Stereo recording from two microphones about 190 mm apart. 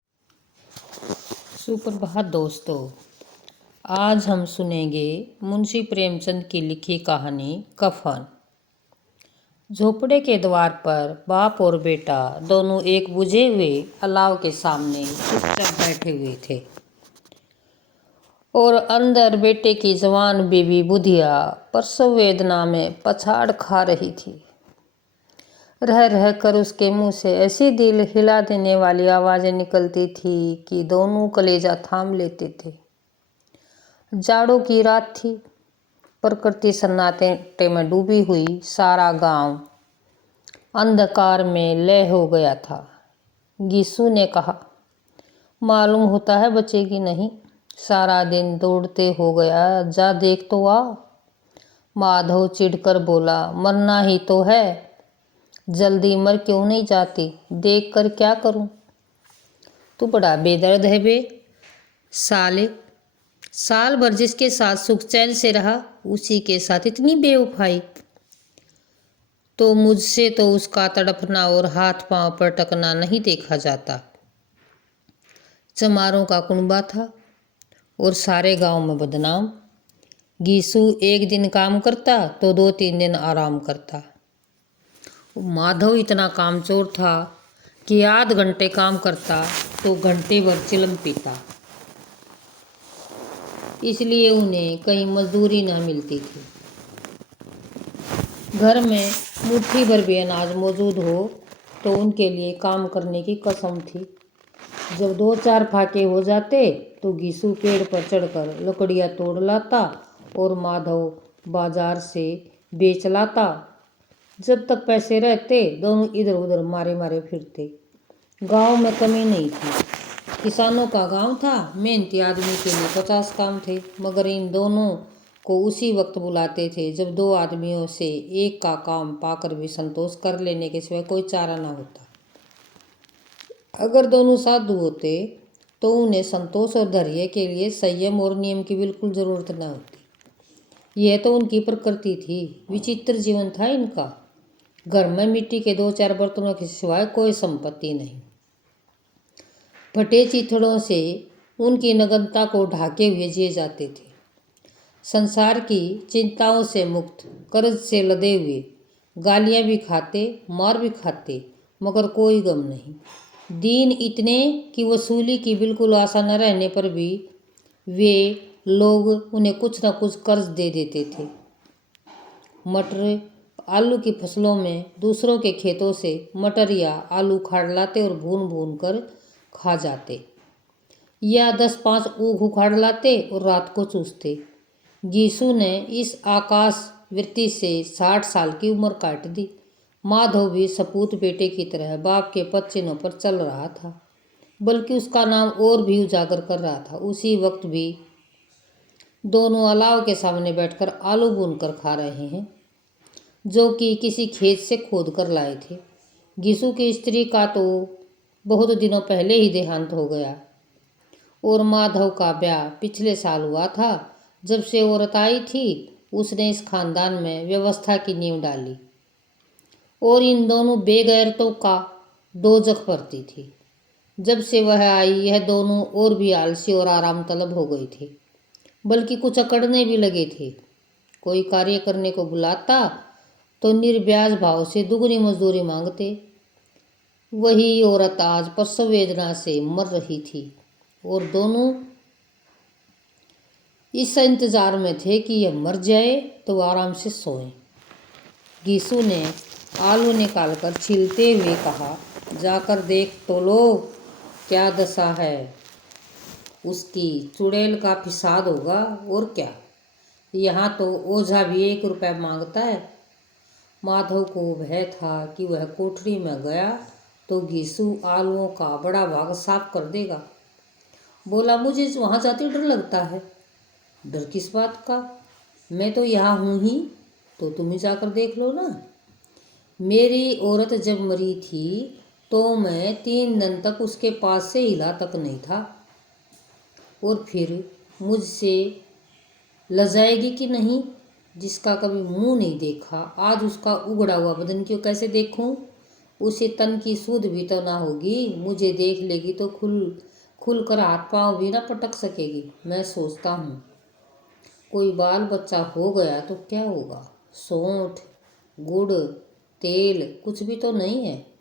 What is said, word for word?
सुप्रभात दोस्तों, आज हम सुनेंगे मुंशी प्रेमचंद की लिखी कहानी कफन। झोपड़े के द्वार पर बाप और बेटा दोनों एक बुझे हुए अलाव के सामने चुपचाप बैठे हुए थे और अंदर बेटे की जवान बीवी बुधिया प्रसव वेदना में पछाड़ खा रही थी। रह रह कर उसके मुंह से ऐसी दिल हिला देने वाली आवाज़ें निकलती थी कि दोनों कलेजा थाम लेते थे। जाड़ों की रात थी, प्रकृति सन्नाटे में डूबी हुई, सारा गांव अंधकार में लय हो गया था। गीसू ने कहा, मालूम होता है बचेगी नहीं, सारा दिन दौड़ते हो गया, जा देख तो आ। माधव चिढ़कर बोला, मरना ही तो है, जल्दी मर क्यों नहीं जाती, देख कर क्या करूं। तू बड़ा बेदर्द है बे साले, साल भर जिसके साथ सुख चैन से रहा उसी के साथ इतनी बेवफाई। तो मुझसे तो उसका तड़पना और हाथ पांव पर टकना नहीं देखा जाता। चमारों का कुनबा था और सारे गांव में बदनाम। गीसू एक दिन काम करता तो दो तीन दिन आराम करता। माधव इतना कामचोर था कि आध घंटे काम करता तो घंटे भर चिलम पीता, इसलिए उन्हें कहीं मजदूरी ना मिलती थी। घर में मुट्ठी भर भी अनाज मौजूद हो तो उनके लिए काम करने की कसम थी। जब दो चार फाके हो जाते तो गीसू पेड़ पर चढ़कर लकड़ियाँ तोड़ लाता और माधव बाजार से बेच लाता। जब तक पैसे रहते दोनों इधर उधर मारे मारे फिरते। गांव में कमी नहीं थी, किसानों का गांव था, मेहनती आदमी के लिए पचास काम थे, मगर इन दोनों को उसी वक्त बुलाते थे जब दो आदमियों से एक का काम पाकर भी संतोष कर लेने के सिवाय कोई चारा ना होता। अगर दोनों साधु होते तो उन्हें संतोष और धैर्य के लिए संयम और नियम की बिल्कुल ज़रूरत न होती। यह तो उनकी प्रकृति थी, विचित्र जीवन था इनका। घर में मिट्टी के दो चार बर्तनों के सिवाय कोई संपत्ति नहीं। फटे चिथड़ों से उनकी नग्नता को ढाके हुए जिए जाते थे। संसार की चिंताओं से मुक्त, कर्ज से लदे हुए, गालियां भी खाते, मार भी खाते, मगर कोई गम नहीं। दीन इतने कि वसूली की बिल्कुल आशा न रहने पर भी वे लोग उन्हें कुछ न कुछ कर्ज दे देते थे। मटर आलू की फसलों में दूसरों के खेतों से मटर या आलू उखाड़ लाते और भून भून कर खा जाते, या दस पाँच ऊख उखाड़ लाते और रात को चूसते। गीसू ने इस आकाश वृत्ति से साठ साल की उम्र काट दी। माधव भी सपूत बेटे की तरह बाप के पद चिन्हों पर चल रहा था, बल्कि उसका नाम और भी उजागर कर रहा था। उसी वक्त भी दोनों अलाव के सामने बैठकर आलू भूनकर खा रहे हैं, जो कि किसी खेत से खोद कर लाए थे। गीसू की स्त्री का तो बहुत दिनों पहले ही देहांत हो गया और माधव का ब्याह पिछले साल हुआ था। जब से औरत आई थी उसने इस खानदान में व्यवस्था की नींव डाली और इन दोनों बेगैरतों का दोजख भरती थी। जब से वह आई यह दोनों और भी आलसी और आराम तलब हो गए थे, बल्कि कुछ अकड़ने भी लगे थे। कोई कार्य करने को बुलाता तो निर्ब्याज भाव से दुगनी मजदूरी मांगते। वही औरत आज प्रसव वेदना से मर रही थी और दोनों इस इंतजार में थे कि यह मर जाए तो आराम से सोएं। गीसू ने आलू निकालकर छीलते हुए कहा, जाकर देख तो लो क्या दशा है उसकी। चुड़ैल का फिसाद होगा और क्या, यहाँ तो ओझा भी एक रुपया मांगता है। माधव को भय था कि वह कोठरी में गया तो गीसू आलूओं का बड़ा भाग साफ कर देगा। बोला, मुझे वहाँ जाते डर लगता है। डर किस बात का, मैं तो यहाँ हूँ ही, तो तुम ही जाकर देख लो ना। मेरी औरत जब मरी थी तो मैं तीन दिन तक उसके पास से हिला तक नहीं था, और फिर मुझसे लजाएगी कि नहीं। जिसका कभी मुंह नहीं देखा, आज उसका उगड़ा हुआ बदन क्यों कैसे देखूं। उसे तन की सूध भी तो ना होगी। मुझे देख लेगी तो खुल खुल कर हाथ पाँव भी ना पटक सकेगी। मैं सोचता हूँ कोई बाल बच्चा हो गया तो क्या होगा। सौंठ, गुड़, तेल कुछ भी तो नहीं है।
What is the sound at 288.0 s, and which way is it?
Speech, 55° left (ahead or behind).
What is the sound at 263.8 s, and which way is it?
Speech, 55° left (ahead or behind).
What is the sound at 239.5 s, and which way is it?
A woman's voice, 45° left (ahead or behind).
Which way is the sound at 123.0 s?
50° left (ahead or behind).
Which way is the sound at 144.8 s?
45° left (ahead or behind).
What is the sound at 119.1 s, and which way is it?
A woman's voice, 35° left (ahead or behind).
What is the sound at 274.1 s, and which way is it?
Speech, 55° left (ahead or behind).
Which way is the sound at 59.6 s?
25° left (ahead or behind).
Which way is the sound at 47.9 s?
25° left (ahead or behind).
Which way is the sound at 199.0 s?
45° left (ahead or behind).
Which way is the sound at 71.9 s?
55° left (ahead or behind).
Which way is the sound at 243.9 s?
45° left (ahead or behind).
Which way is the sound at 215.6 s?
45° left (ahead or behind).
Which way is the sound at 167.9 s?
45° left (ahead or behind).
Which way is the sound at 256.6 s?
55° left (ahead or behind).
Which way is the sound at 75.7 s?
55° left (ahead or behind).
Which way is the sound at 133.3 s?
50° left (ahead or behind).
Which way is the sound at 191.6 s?
45° left (ahead or behind).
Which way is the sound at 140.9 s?
45° left (ahead or behind).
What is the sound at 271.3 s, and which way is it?
Speech, 55° left (ahead or behind).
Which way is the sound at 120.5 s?
40° left (ahead or behind).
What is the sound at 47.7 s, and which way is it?
Whispering, 25° left (ahead or behind).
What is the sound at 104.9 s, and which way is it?
A woman's voice, 35° left (ahead or behind).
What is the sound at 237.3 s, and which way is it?
Speech, 45° left (ahead or behind).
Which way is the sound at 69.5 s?
55° left (ahead or behind).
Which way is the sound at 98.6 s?
30° left (ahead or behind).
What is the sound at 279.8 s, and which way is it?
Speech, 55° left (ahead or behind).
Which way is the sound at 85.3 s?
75° left (ahead or behind).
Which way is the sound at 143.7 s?
45° left (ahead or behind).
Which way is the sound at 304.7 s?
55° left (ahead or behind).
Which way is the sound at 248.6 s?
45° left (ahead or behind).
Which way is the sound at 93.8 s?
50° left (ahead or behind).